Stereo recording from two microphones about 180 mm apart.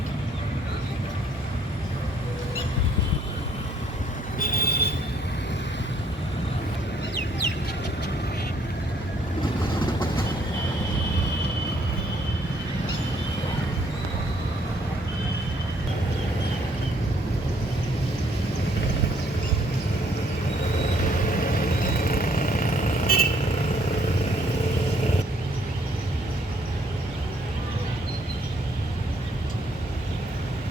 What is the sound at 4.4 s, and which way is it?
Train, 55° left (ahead or behind).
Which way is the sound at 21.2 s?
50° left (ahead or behind).